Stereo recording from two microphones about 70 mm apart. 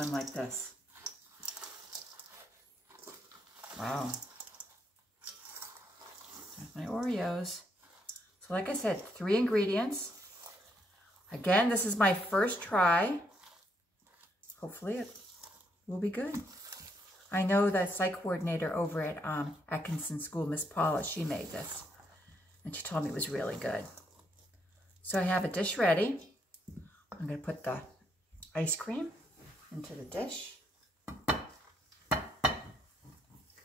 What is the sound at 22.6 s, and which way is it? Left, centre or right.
Speech, left.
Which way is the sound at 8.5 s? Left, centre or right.
Centre.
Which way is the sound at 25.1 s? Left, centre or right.
Left.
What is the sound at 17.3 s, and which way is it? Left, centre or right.
Speech, left.